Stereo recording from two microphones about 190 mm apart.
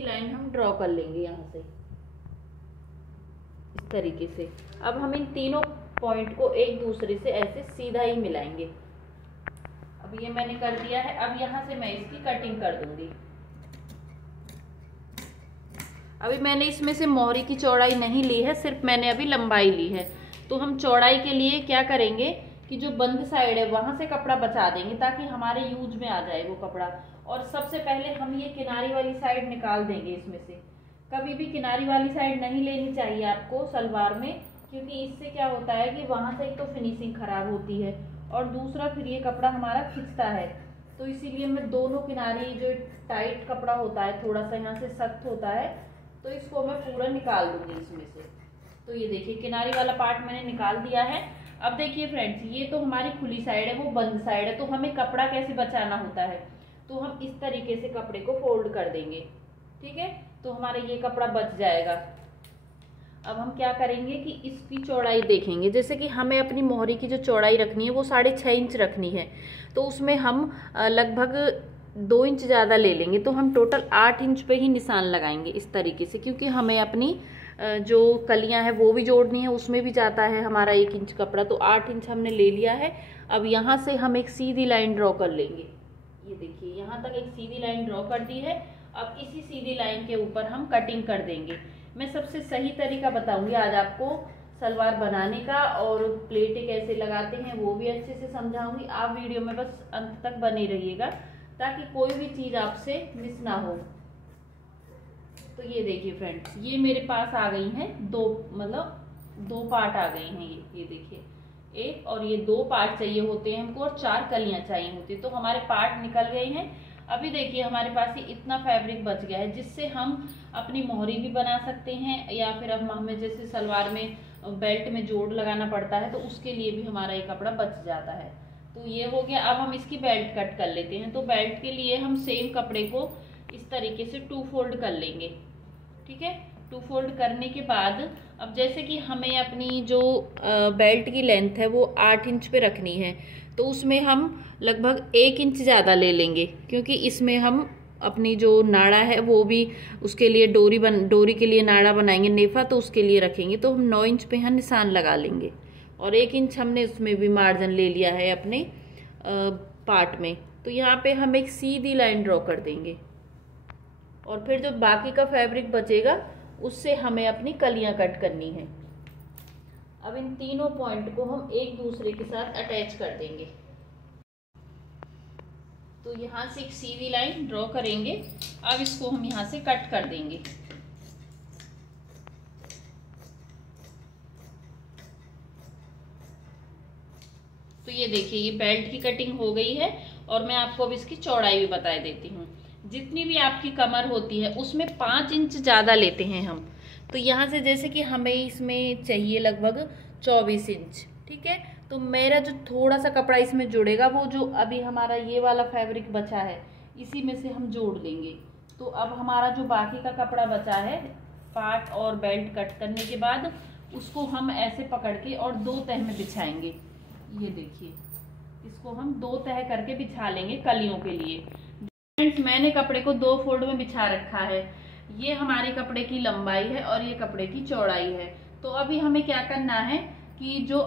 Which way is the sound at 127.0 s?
15° right (ahead or behind).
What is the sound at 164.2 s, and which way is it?
A woman's voice, 40° right (ahead or behind).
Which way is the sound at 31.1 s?
10° right (ahead or behind).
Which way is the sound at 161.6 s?
55° right (ahead or behind).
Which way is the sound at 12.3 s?
15° right (ahead or behind).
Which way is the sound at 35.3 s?
10° right (ahead or behind).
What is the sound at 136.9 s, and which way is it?
A woman's voice, 5° right (ahead or behind).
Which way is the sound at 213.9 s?
15° right (ahead or behind).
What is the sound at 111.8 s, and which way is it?
A woman's voice, 10° right (ahead or behind).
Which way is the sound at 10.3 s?
15° right (ahead or behind).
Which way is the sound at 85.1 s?
30° right (ahead or behind).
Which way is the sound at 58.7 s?
15° right (ahead or behind).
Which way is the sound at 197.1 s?
15° right (ahead or behind).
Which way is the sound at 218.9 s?
5° right (ahead or behind).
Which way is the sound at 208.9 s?
20° right (ahead or behind).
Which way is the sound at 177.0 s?
5° right (ahead or behind).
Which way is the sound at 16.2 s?
20° right (ahead or behind).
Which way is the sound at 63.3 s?
10° right (ahead or behind).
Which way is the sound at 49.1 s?
15° right (ahead or behind).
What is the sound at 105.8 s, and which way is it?
A woman's voice, 15° right (ahead or behind).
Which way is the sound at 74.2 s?
35° right (ahead or behind).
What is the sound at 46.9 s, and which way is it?
A woman's voice, 15° right (ahead or behind).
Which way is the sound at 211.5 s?
10° right (ahead or behind).